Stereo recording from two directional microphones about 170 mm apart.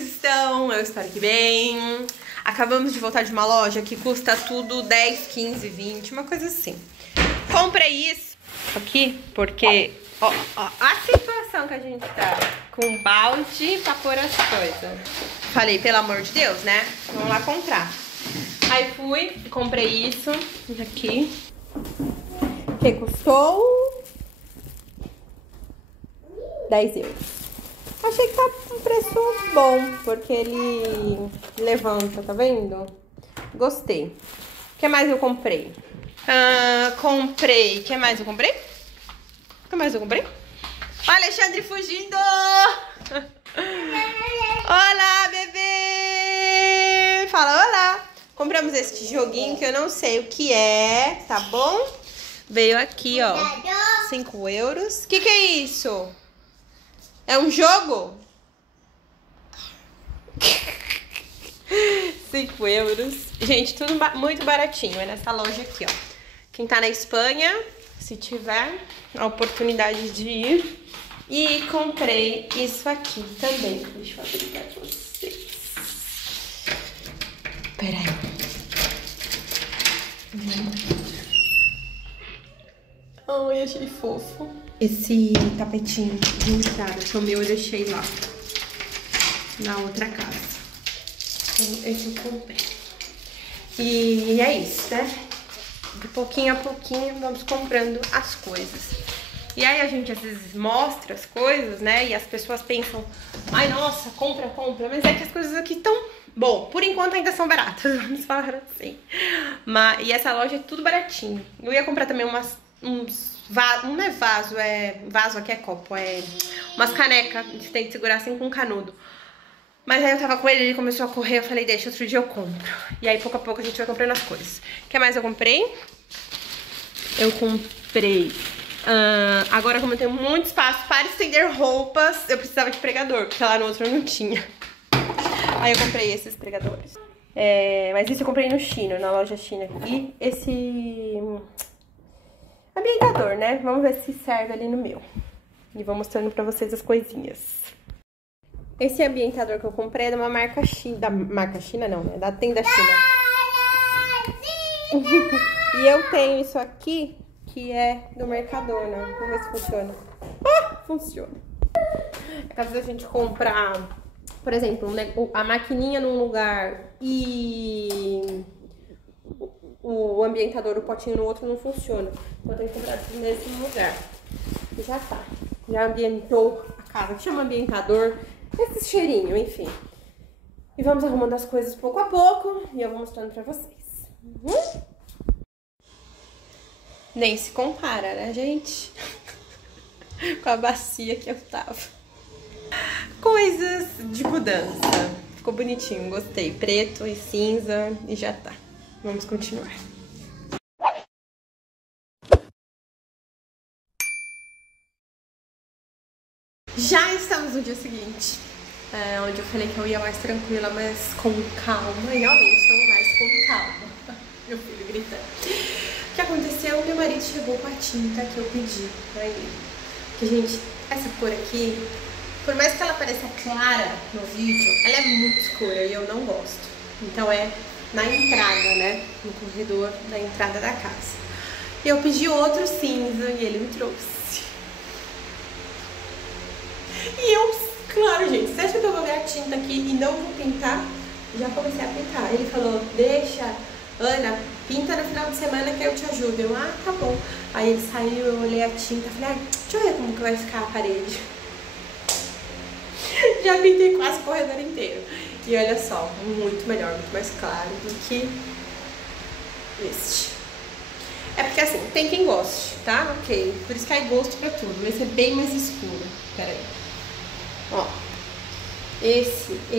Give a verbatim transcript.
estão? Eu espero que bem. Acabamos de voltar de uma loja que custa tudo dez, quinze, vinte, uma coisa assim. Comprei isso aqui porque ó, ó, a situação que a gente tá com balde pra pôr as coisas. Falei, pelo amor de Deus, né? Vamos lá comprar. Aí fui, comprei isso aqui, que custou dez euros. Achei que tá um preço bom, porque ele levanta, tá vendo? Gostei. O que mais eu comprei? Ah, comprei... O que mais eu comprei? O que mais eu comprei? Olha, Alexandre fugindo! Olá, bebê! Fala olá! Compramos este joguinho que eu não sei o que é, tá bom? Veio aqui, ó, cinco euros. O que que é isso? É um jogo? cinco euros. Gente, tudo muito baratinho. É nessa loja aqui, ó. Quem tá na Espanha, se tiver a oportunidade de ir. E comprei isso aqui também. Deixa eu abrir pra vocês. Peraí. Ai, achei fofo. Esse tapetinho de entrada, que o meu eu deixei lá. Na outra casa. Então, esse eu comprei. E é isso, né? De pouquinho a pouquinho vamos comprando as coisas. E aí a gente às vezes mostra as coisas, né? E as pessoas pensam, ai, nossa, compra, compra. Mas é que as coisas aqui estão... Bom, por enquanto ainda são baratas, vamos falar assim. Mas, e essa loja é tudo baratinho. Eu ia comprar também umas, uns vasos, não é vaso, é vaso aqui é copo, é umas canecas, a gente tem que segurar assim com um canudo. Mas aí eu tava com ele, ele começou a correr, eu falei, deixa, outro dia eu compro. E aí pouco a pouco a gente vai comprando as coisas. O que mais eu comprei? Eu comprei... Uh, agora, como eu tenho muito espaço para estender roupas, eu precisava de pregador, porque lá no outro eu não tinha. Aí eu comprei esses pregadores. É, mas isso eu comprei no China, na loja China. E esse ambientador, né? Vamos ver se serve ali no meu. E vou mostrando pra vocês as coisinhas. Esse ambientador que eu comprei é de uma marca China. Da marca China não, né? Da tenda China. E eu tenho isso aqui, que é do Mercadona. Vamos ver se funciona. Ah, funciona. Caso a gente comprar, por exemplo, a maquininha num lugar e o ambientador, o potinho no outro, não funciona. Então eu tenho que comprar no mesmo lugar. E já tá. Já ambientou a casa. Que chama ambientador. Esse cheirinho, enfim. E vamos arrumando as coisas pouco a pouco. E eu vou mostrando pra vocês. Uhum. Nem se compara, né, gente? Com a bacia que eu tava. Coisas de mudança. Ficou bonitinho, gostei. Preto e cinza e já tá. Vamos continuar. Já estamos no dia seguinte. É, onde eu falei que eu ia mais tranquila, mas com calma. E realmente estamos mais com calma. Meu filho gritando. O que aconteceu? Meu marido chegou com a tinta que eu pedi pra ele. Porque, gente, essa cor aqui, por mais que ela pareça clara no vídeo, ela é muito escura e eu não gosto. Então é na entrada, né? No corredor da entrada da casa. E eu pedi outro cinza e ele me trouxe. E eu, claro, gente, você acha que eu vou ganhar tinta aqui e não vou pintar? Já comecei a pintar. Ele falou, deixa... Ana, pinta no final de semana que eu te ajudo. Eu, ah, tá bom. Aí ele saiu, eu olhei a tinta, falei, ah, deixa eu ver como que vai ficar a parede. Já pintei quase o corredor inteiro. E olha só, muito melhor, muito mais claro do que este. É porque assim, tem quem goste, tá? Ok, por isso que há gosto pra tudo. Esse é bem mais escuro. Pera aí. Ó, esse...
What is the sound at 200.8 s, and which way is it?
Dog, centre (ahead or behind).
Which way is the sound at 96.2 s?
10° left (ahead or behind).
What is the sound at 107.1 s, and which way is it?
A woman's voice, 15° left (ahead or behind).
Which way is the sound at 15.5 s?
5° left (ahead or behind).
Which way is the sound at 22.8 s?
15° left (ahead or behind).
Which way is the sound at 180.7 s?
20° left (ahead or behind).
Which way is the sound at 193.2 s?
Centre (ahead or behind).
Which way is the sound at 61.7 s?
20° left (ahead or behind).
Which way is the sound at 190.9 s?
5° right (ahead or behind).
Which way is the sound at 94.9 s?
Centre (ahead or behind).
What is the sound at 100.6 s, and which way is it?
A woman's voice, 15° left (ahead or behind).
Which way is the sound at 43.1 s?
20° left (ahead or behind).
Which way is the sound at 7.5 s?
10° left (ahead or behind).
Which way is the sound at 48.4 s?
10° left (ahead or behind).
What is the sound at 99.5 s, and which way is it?
Speech, 5° left (ahead or behind).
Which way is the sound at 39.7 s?
5° left (ahead or behind).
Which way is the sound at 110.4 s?
20° left (ahead or behind).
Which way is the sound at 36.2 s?
5° left (ahead or behind).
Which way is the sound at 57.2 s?
5° left (ahead or behind).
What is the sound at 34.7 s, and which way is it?
Speech, 25° left (ahead or behind).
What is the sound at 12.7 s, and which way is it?
Speech, 5° right (ahead or behind).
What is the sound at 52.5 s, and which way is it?
A woman's voice, 10° left (ahead or behind).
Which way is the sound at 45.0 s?
Centre (ahead or behind).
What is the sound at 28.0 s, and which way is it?
A child's voice, 20° left (ahead or behind).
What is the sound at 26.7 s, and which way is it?
Speech, 10° left (ahead or behind).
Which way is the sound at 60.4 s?
5° left (ahead or behind).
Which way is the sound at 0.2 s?
Centre (ahead or behind).